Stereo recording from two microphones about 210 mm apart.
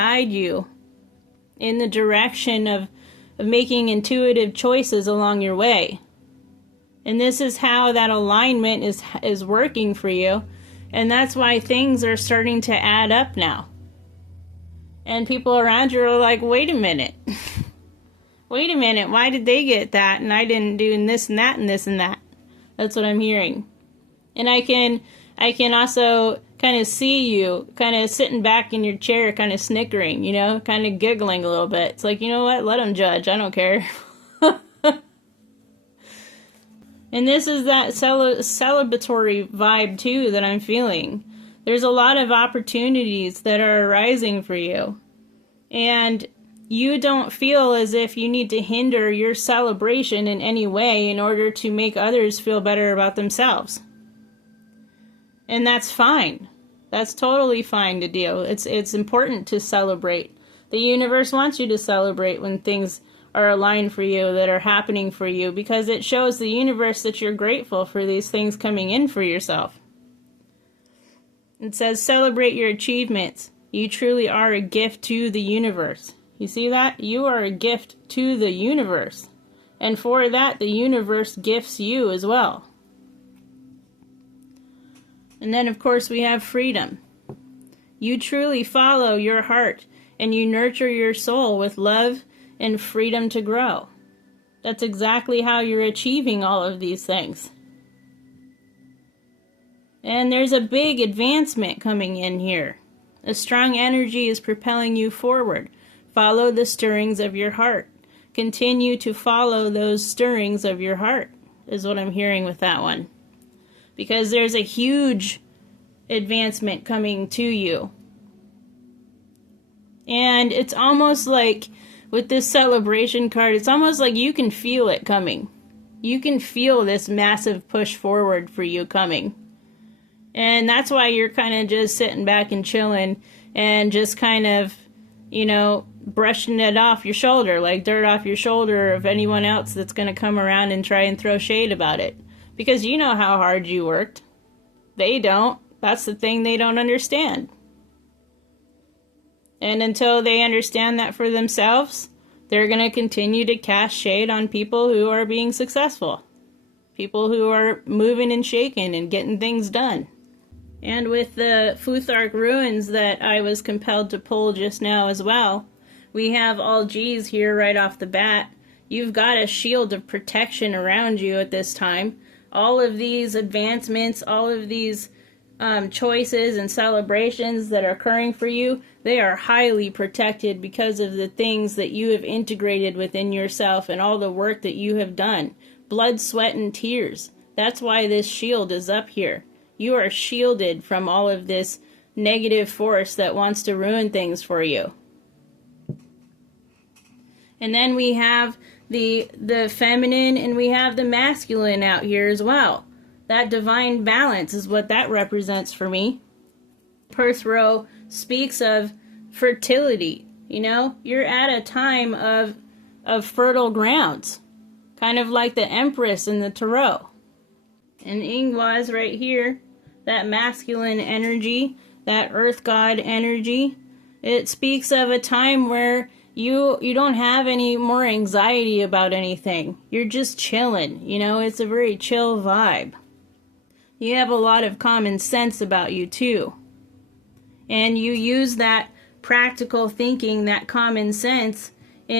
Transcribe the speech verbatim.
guide you in the direction of, of making intuitive choices along your way. And this is how that alignment is, is working for you. And that's why things are starting to add up now. And people around you are like, wait a minute. Wait a minute, why did they get that and I didn't do this and that and this and that? That's what I'm hearing. And I can I can also kind of see you kind of sitting back in your chair, kind of snickering, you know, kind of giggling a little bit. It's like, you know what, let them judge, I don't care. And this is that cel celebratory vibe too that I'm feeling. There's a lot of opportunities that are arising for you. And you don't feel as if you need to hinder your celebration in any way in order to make others feel better about themselves. And that's fine. That's totally fine to do. It's, it's important to celebrate. The universe wants you to celebrate when things are aligned for you, that are happening for you, because it shows the universe that you're grateful for these things coming in for yourself. It says, celebrate your achievements. You truly are a gift to the universe. You see that? You are a gift to the universe. And for that, the universe gifts you as well. And then, of course, we have freedom. You truly follow your heart, and you nurture your soul with love and freedom to grow. That's exactly how you're achieving all of these things. And there's a big advancement coming in here. A strong energy is propelling you forward. Follow the stirrings of your heart. Continue to follow those stirrings of your heart, is what I'm hearing with that one. Because there's a huge advancement coming to you. And it's almost like, with this celebration card, it's almost like you can feel it coming. You can feel this massive push forward for you coming. And that's why you're kind of just sitting back and chilling and just kind of, you know, brushing it off your shoulder, like dirt off your shoulder of anyone else that's going to come around and try and throw shade about it. Because you know how hard you worked. They don't. That's the thing they don't understand. And until they understand that for themselves, they're going to continue to cast shade on people who are being successful. People who are moving and shaking and getting things done. And with the Futhark ruins that I was compelled to pull just now as well, we have all G's here right off the bat. You've got a shield of protection around you at this time. All of these advancements, all of these um, choices and celebrations that are occurring for you, they are highly protected because of the things that you have integrated within yourself and all the work that you have done. Blood, sweat, and tears. That's why this shield is up here. You are shielded from all of this negative force that wants to ruin things for you. And then we have the, the feminine and we have the masculine out here as well. That divine balance is what that represents for me. Perth Row speaks of fertility. You know, you're at a time of, of fertile grounds. Kind of like the Empress in the Tarot. And Ingwas right here, that masculine energy, that earth god energy, it speaks of a time where you you don't have any more anxiety about anything. You're just chilling, you know, it's a very chill vibe. You have a lot of common sense about you too. And you use that practical thinking, that common sense,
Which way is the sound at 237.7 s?
35° left (ahead or behind).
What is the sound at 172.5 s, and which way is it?
Speech, 55° left (ahead or behind).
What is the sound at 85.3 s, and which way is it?
Speech, 35° left (ahead or behind).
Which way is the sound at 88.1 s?
35° left (ahead or behind).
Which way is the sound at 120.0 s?
30° left (ahead or behind).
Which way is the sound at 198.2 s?
45° left (ahead or behind).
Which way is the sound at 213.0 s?
30° left (ahead or behind).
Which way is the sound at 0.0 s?
45° left (ahead or behind).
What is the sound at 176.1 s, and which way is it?
Speech, 45° left (ahead or behind).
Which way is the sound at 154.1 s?
30° left (ahead or behind).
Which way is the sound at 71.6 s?
35° left (ahead or behind).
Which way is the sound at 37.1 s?
25° left (ahead or behind).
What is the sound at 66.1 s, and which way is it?
Speech, 25° left (ahead or behind).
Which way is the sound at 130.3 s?
35° left (ahead or behind).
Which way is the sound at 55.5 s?
30° left (ahead or behind).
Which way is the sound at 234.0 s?
35° left (ahead or behind).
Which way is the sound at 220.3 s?
60° left (ahead or behind).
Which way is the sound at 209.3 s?
40° left (ahead or behind).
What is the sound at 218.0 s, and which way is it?
Speech, 40° left (ahead or behind).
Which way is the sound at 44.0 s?
30° left (ahead or behind).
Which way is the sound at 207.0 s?
45° left (ahead or behind).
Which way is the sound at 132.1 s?
40° left (ahead or behind).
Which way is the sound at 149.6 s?
30° left (ahead or behind).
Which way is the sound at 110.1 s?
30° left (ahead or behind).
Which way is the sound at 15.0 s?
25° left (ahead or behind).